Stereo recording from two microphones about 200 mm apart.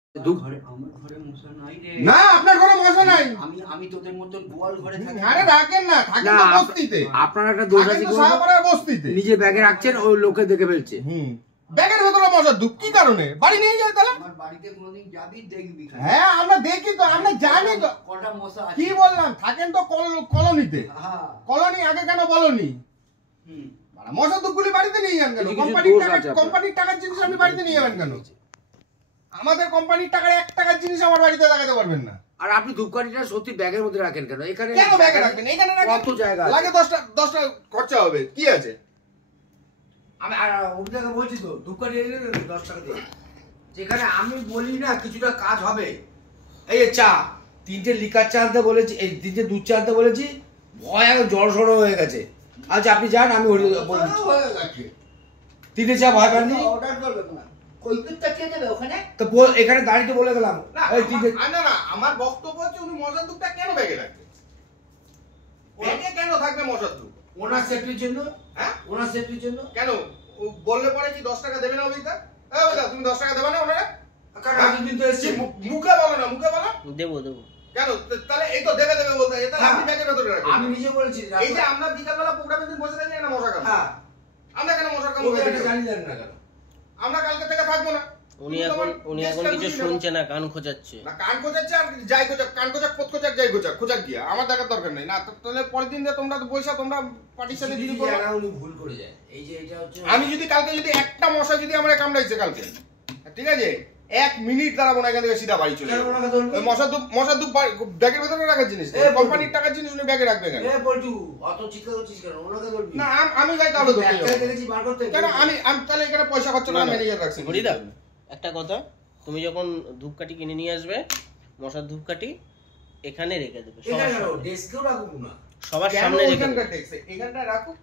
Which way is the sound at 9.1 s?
10° right (ahead or behind).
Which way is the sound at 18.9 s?
25° right (ahead or behind).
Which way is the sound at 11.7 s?
25° right (ahead or behind).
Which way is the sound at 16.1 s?
20° right (ahead or behind).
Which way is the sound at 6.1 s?
20° right (ahead or behind).